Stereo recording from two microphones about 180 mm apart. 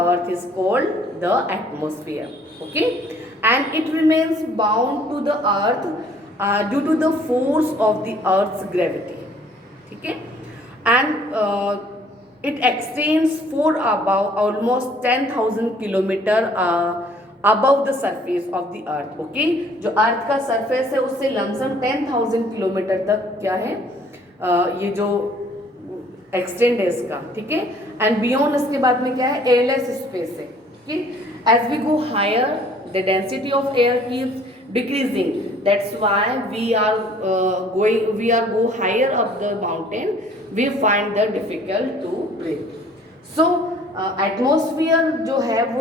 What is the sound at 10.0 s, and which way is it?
A woman's voice, 10° right (ahead or behind).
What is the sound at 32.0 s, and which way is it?
A woman's voice, 30° right (ahead or behind).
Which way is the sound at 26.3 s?
10° right (ahead or behind).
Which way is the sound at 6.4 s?
10° right (ahead or behind).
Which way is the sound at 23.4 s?
15° right (ahead or behind).